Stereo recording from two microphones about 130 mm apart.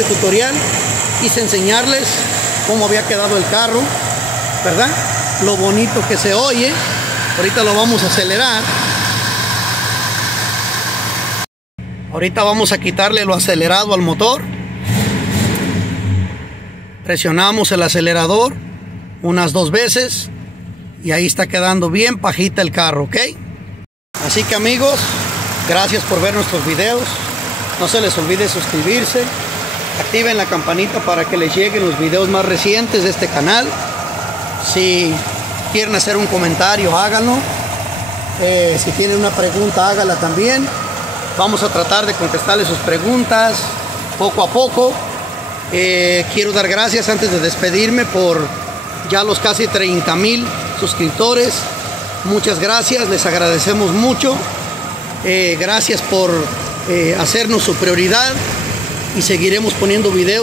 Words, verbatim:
tutorial quise enseñarles cómo había quedado el carro, ¿verdad? Lo bonito que se oye. Ahorita lo vamos a acelerar. Ahorita vamos a quitarle lo acelerado al motor. Presionamos el acelerador unas dos veces y ahí está quedando bien pajita el carro, ¿ok? Así que amigos, gracias por ver nuestros videos. No se les olvide suscribirse, activen la campanita para que les lleguen los videos más recientes de este canal. Si quieren hacer un comentario, háganlo. Eh, si tienen una pregunta, hágala también. Vamos a tratar de contestarles sus preguntas poco a poco. Eh, quiero dar gracias antes de despedirme por ya los casi treinta mil suscriptores. Muchas gracias, les agradecemos mucho. Eh, gracias por eh, hacernos su prioridad y seguiremos poniendo videos.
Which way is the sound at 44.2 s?
10° right (ahead or behind).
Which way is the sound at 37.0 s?
15° right (ahead or behind).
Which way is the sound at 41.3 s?
5° right (ahead or behind).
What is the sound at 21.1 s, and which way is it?
A man's voice, 10° right (ahead or behind).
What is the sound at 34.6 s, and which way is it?
A man's voice, 10° right (ahead or behind).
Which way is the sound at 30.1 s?
5° right (ahead or behind).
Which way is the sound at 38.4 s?
35° right (ahead or behind).